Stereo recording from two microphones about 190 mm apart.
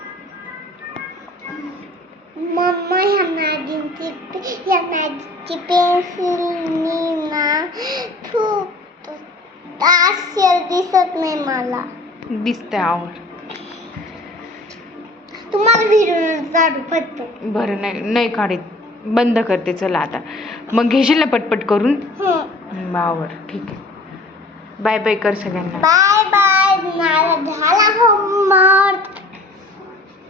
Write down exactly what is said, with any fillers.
Mama, я надію, я надію पेन्सिलनी ना खूप तास दिसत नाही मला. दिसते आवर. तुम्हाला व्हिडिओ काढू फक्त. बरं नाही नाही काढत, बंद करते. चला आता मग घेशील ना पटपट करून. आवर. ठीक आहे. बाय बाय कर सगळ्यांना. Bye bye. माझा झाला होमवर्क.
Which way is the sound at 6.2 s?
15° right (ahead or behind).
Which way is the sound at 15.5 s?
35° right (ahead or behind).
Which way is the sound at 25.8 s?
15° right (ahead or behind).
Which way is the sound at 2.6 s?
50° right (ahead or behind).